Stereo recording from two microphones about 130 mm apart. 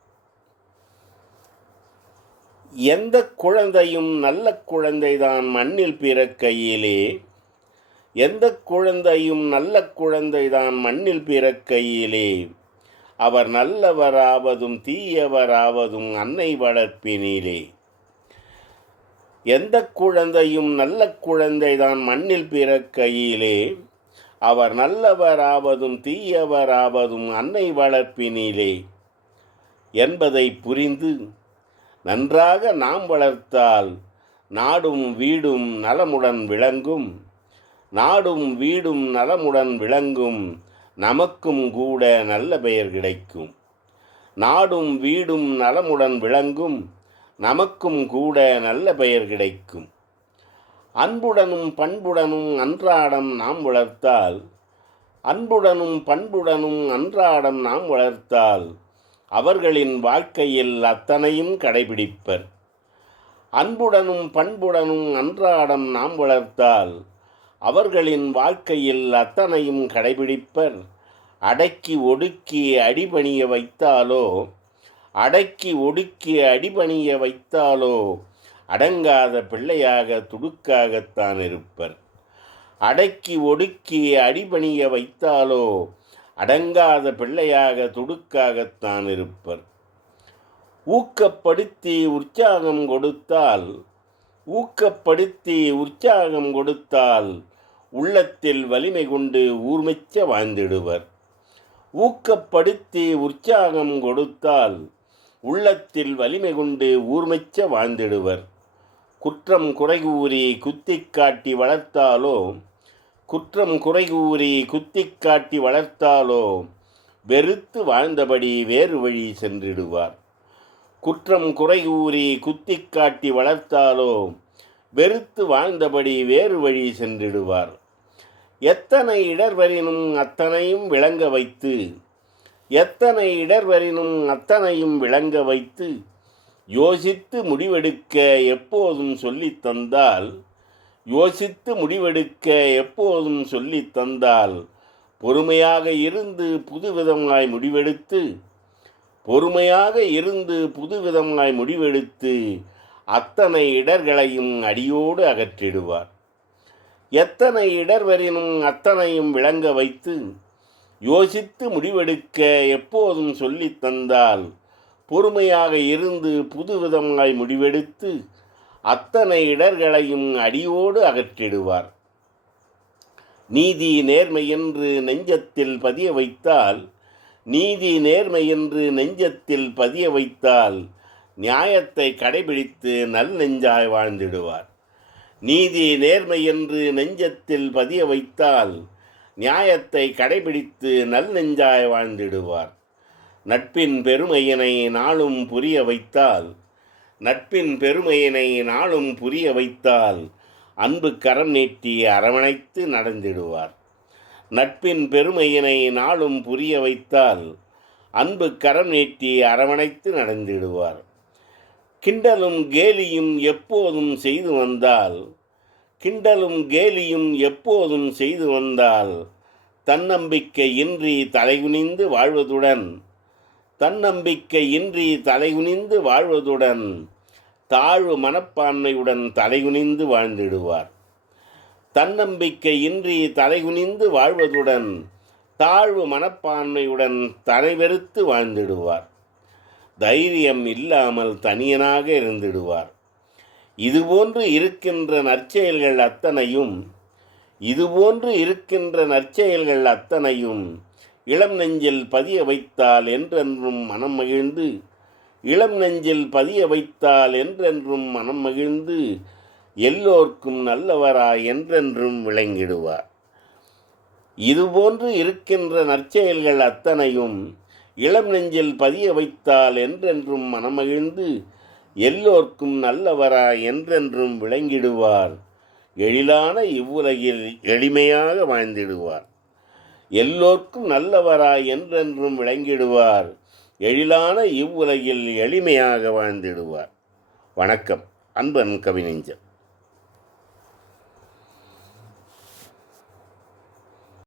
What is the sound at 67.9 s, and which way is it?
Speech, 45° right (ahead or behind).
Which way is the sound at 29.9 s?
45° right (ahead or behind).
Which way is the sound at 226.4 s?
50° right (ahead or behind).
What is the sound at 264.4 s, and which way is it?
Speech, 45° right (ahead or behind).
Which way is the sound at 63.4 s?
45° right (ahead or behind).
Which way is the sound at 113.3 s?
45° right (ahead or behind).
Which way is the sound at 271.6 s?
45° right (ahead or behind).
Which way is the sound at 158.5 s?
40° right (ahead or behind).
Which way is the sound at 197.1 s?
75° right (ahead or behind).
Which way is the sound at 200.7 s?
50° right (ahead or behind).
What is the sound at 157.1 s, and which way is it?
Speech, 45° right (ahead or behind).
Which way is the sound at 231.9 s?
50° right (ahead or behind).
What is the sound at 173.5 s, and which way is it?
Speech, 45° right (ahead or behind).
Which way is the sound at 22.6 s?
50° right (ahead or behind).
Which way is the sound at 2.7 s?
50° right (ahead or behind).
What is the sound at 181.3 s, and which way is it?
Speech, 45° right (ahead or behind).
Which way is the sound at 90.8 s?
45° right (ahead or behind).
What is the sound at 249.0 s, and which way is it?
Speech, 45° right (ahead or behind).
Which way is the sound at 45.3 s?
40° right (ahead or behind).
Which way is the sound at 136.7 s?
40° right (ahead or behind).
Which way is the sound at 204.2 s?
50° right (ahead or behind).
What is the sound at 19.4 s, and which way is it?
A man's voice, 50° right (ahead or behind).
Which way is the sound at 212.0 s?
50° right (ahead or behind).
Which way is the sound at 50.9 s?
45° right (ahead or behind).